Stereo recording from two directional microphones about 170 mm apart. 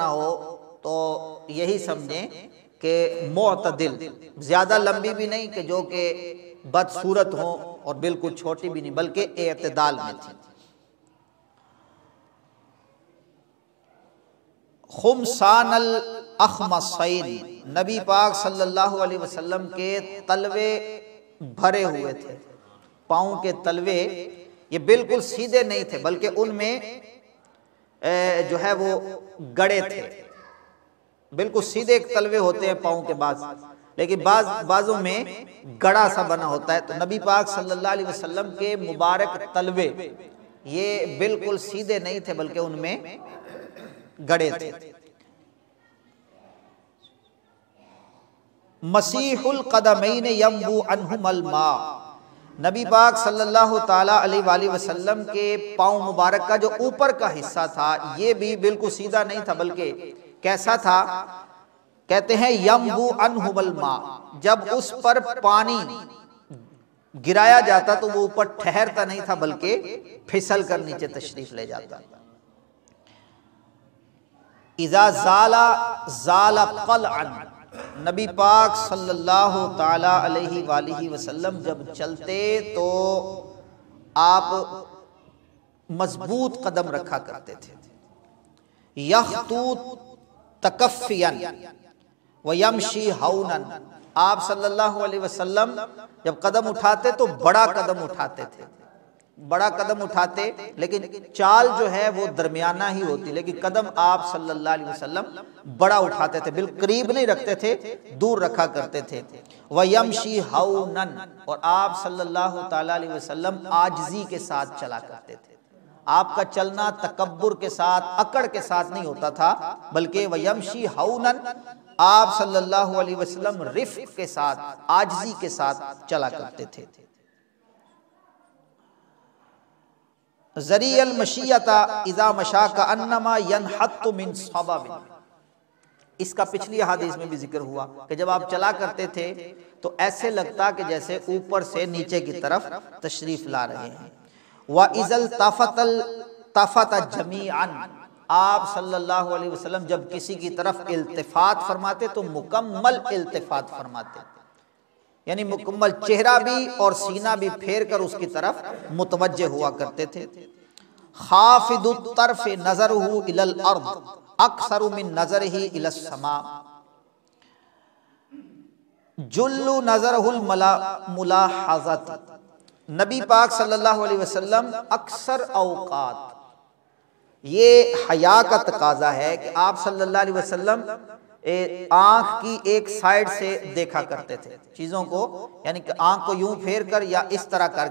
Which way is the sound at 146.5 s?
10° right (ahead or behind).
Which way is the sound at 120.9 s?
30° right (ahead or behind).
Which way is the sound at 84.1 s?
10° right (ahead or behind).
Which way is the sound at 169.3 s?
10° right (ahead or behind).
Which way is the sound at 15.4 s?
10° right (ahead or behind).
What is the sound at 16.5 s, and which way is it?
A man's voice, 30° right (ahead or behind).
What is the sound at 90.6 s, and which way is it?
A man's voice, 10° right (ahead or behind).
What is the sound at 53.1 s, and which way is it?
Speech, 25° right (ahead or behind).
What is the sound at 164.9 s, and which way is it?
A man's voice, 15° right (ahead or behind).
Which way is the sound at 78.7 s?
30° right (ahead or behind).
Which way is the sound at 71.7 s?
25° right (ahead or behind).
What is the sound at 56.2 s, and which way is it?
Speech, 15° right (ahead or behind).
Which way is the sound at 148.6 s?
25° right (ahead or behind).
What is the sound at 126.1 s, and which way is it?
A man's voice, 15° right (ahead or behind).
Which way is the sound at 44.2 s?
15° right (ahead or behind).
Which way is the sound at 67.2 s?
10° right (ahead or behind).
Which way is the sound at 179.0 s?
15° right (ahead or behind).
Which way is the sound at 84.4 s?
30° right (ahead or behind).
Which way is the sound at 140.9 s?
15° right (ahead or behind).